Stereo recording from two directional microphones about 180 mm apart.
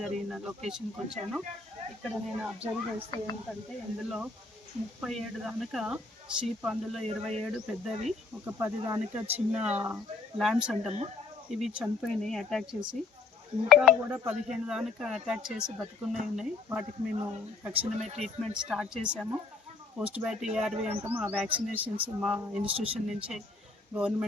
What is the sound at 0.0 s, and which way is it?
A woman's voice, 5° right (ahead or behind).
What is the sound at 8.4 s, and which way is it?
A woman's voice, 15° right (ahead or behind).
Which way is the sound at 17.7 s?
35° right (ahead or behind).